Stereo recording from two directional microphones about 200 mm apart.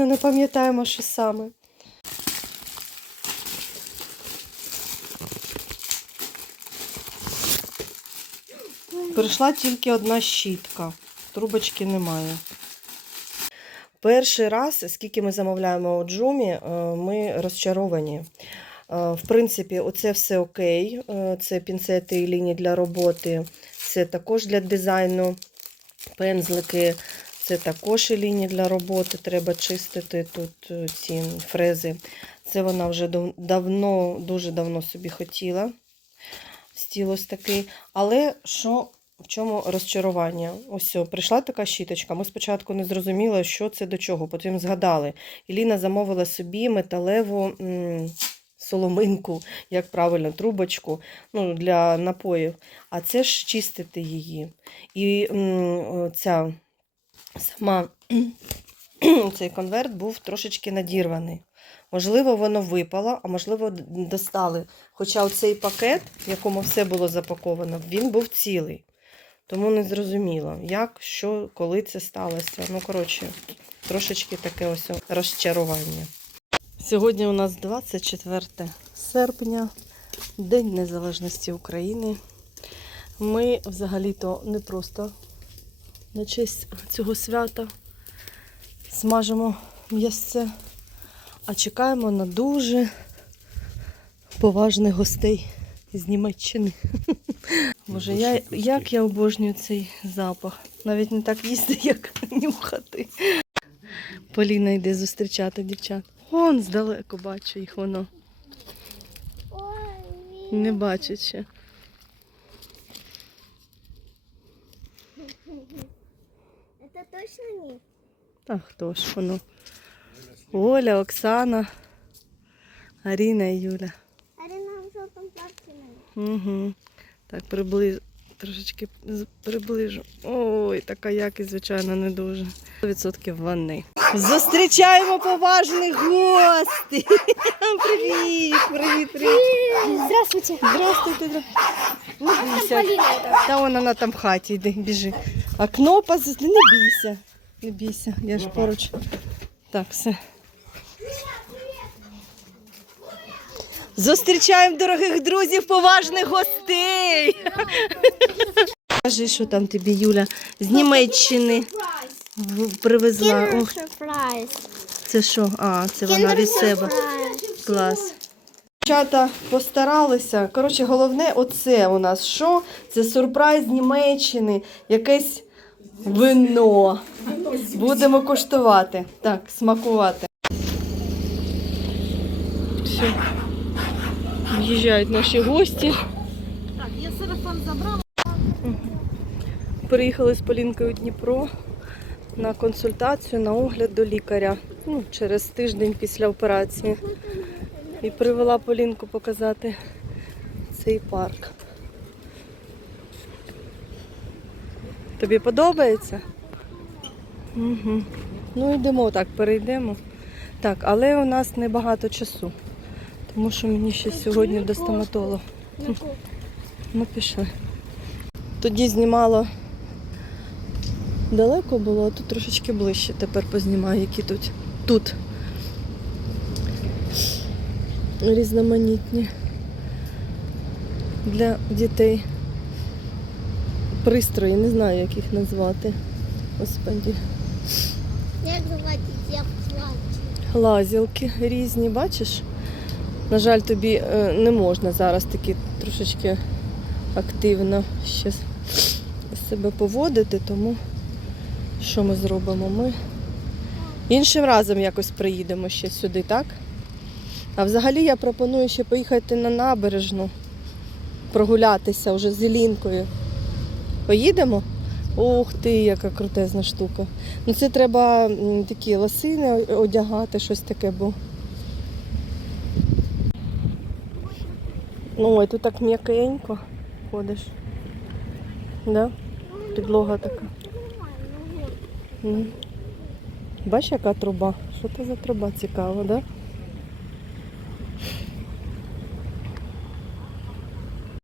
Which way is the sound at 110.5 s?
10° right (ahead or behind).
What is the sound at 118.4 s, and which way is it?
Speech, 5° right (ahead or behind).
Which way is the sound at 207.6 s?
5° right (ahead or behind).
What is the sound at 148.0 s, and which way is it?
Speech, 50° right (ahead or behind).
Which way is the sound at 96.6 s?
15° right (ahead or behind).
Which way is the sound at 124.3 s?
45° right (ahead or behind).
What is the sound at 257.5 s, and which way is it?
Speech, 20° right (ahead or behind).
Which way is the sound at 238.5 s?
60° right (ahead or behind).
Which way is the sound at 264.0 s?
20° right (ahead or behind).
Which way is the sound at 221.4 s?
30° right (ahead or behind).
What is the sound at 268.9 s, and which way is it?
Speech, 30° right (ahead or behind).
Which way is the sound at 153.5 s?
20° right (ahead or behind).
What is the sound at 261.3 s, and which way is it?
Speech, 15° right (ahead or behind).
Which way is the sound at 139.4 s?
40° right (ahead or behind).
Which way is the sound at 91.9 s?
15° left (ahead or behind).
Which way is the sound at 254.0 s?
10° right (ahead or behind).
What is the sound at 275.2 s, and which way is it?
A woman's voice, 25° right (ahead or behind).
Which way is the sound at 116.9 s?
50° right (ahead or behind).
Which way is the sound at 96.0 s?
10° left (ahead or behind).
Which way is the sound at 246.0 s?
20° right (ahead or behind).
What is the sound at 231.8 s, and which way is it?
Speech, 5° right (ahead or behind).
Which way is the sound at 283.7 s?
20° right (ahead or behind).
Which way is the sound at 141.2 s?
20° right (ahead or behind).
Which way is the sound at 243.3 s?
10° right (ahead or behind).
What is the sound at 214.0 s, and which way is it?
Speech, 10° right (ahead or behind).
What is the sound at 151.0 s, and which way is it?
A child's voice, 45° left (ahead or behind).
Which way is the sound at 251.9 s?
5° right (ahead or behind).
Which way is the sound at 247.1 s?
20° right (ahead or behind).